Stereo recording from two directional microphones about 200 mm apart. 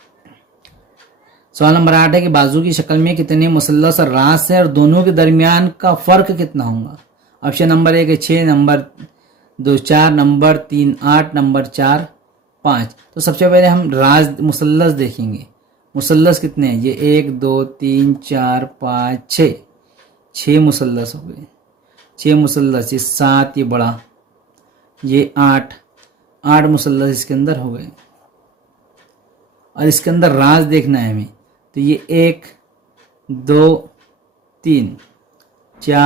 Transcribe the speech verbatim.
सवाल नंबर आठ है कि बाजू की शक्ल में कितने मुसल्लस रास है और दोनों के दरमियान का फर्क कितना होगा। ऑप्शन नंबर एक है छः, नंबर दो चार, नंबर तीन आठ, नंबर चार पाँच। तो सबसे पहले हम राज मुसल्लस देखेंगे। मुसल्लस कितने हैं, ये एक दो तीन चार पाँच छः, छः मुसल्लस हो गए। छः मुसल्लस, ये सात, ये बड़ा, ये आठ, आठ मुसल्लस इसके अंदर हो गए। और इसके अंदर राज देखना है हमें, तो ये एक दो तीन चार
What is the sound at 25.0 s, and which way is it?
Speech, 50° right (ahead or behind).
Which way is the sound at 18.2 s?
50° right (ahead or behind).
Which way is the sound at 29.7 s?
50° right (ahead or behind).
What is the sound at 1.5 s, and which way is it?
Speech, 50° right (ahead or behind).